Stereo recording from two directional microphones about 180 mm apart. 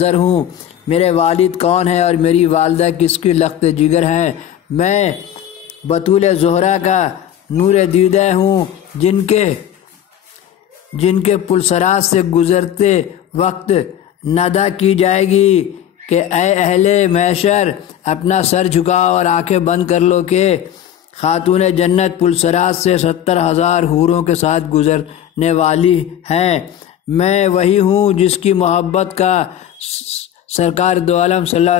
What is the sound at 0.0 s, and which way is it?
Speech, 35° left (ahead or behind).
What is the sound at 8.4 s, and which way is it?
Speech, 25° left (ahead or behind).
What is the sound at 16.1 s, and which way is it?
A man's voice, 40° left (ahead or behind).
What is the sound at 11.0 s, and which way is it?
Speech, 35° left (ahead or behind).